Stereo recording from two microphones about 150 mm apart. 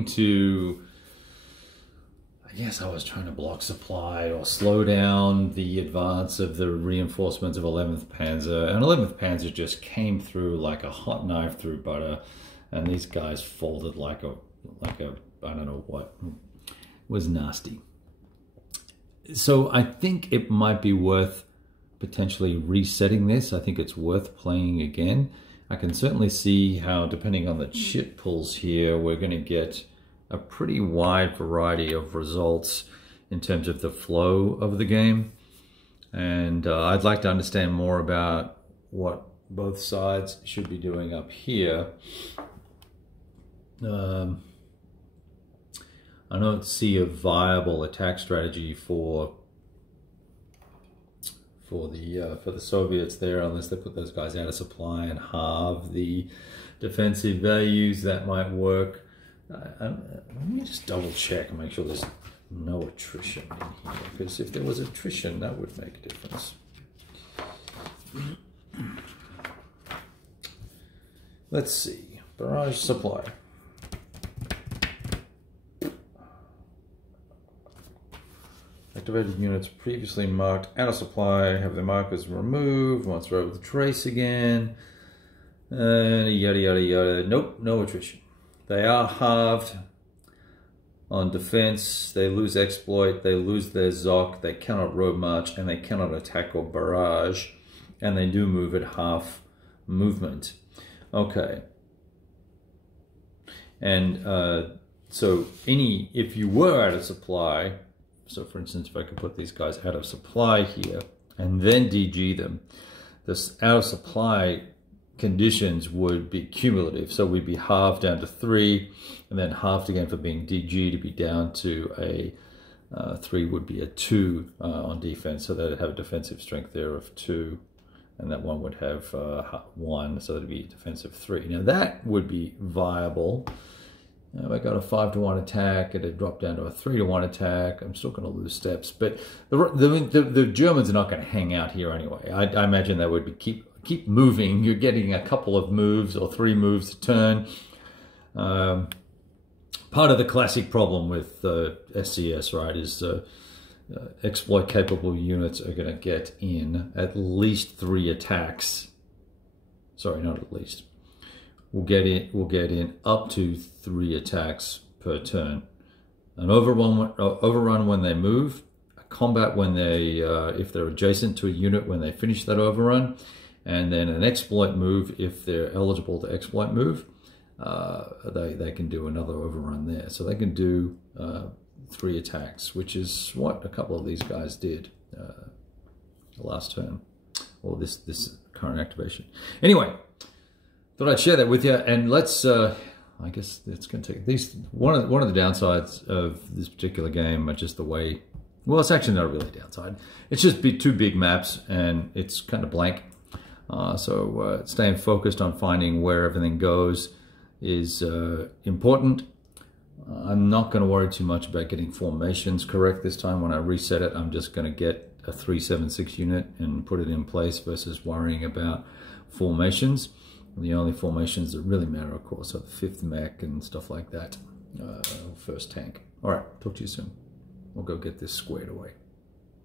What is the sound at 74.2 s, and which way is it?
Music, 25° left (ahead or behind).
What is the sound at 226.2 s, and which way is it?
Speech, 20° left (ahead or behind).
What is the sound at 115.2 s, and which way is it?
Speech, 30° left (ahead or behind).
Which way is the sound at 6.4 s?
25° right (ahead or behind).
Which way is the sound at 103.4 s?
25° left (ahead or behind).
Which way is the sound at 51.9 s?
30° left (ahead or behind).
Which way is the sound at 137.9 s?
35° left (ahead or behind).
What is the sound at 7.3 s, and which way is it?
Speech, 40° right (ahead or behind).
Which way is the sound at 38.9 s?
20° left (ahead or behind).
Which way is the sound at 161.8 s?
30° left (ahead or behind).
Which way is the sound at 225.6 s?
35° left (ahead or behind).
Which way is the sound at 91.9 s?
25° left (ahead or behind).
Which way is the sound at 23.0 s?
40° right (ahead or behind).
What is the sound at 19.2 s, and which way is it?
Speech, 35° right (ahead or behind).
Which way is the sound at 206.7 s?
30° left (ahead or behind).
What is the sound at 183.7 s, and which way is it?
Speech, 30° left (ahead or behind).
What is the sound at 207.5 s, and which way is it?
Speech, 30° left (ahead or behind).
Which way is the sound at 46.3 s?
30° left (ahead or behind).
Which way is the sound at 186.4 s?
35° left (ahead or behind).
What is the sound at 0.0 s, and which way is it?
Speech, 40° right (ahead or behind).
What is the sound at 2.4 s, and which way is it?
Speech, 30° right (ahead or behind).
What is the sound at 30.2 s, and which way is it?
Speech, 20° right (ahead or behind).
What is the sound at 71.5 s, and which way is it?
Speech, 20° left (ahead or behind).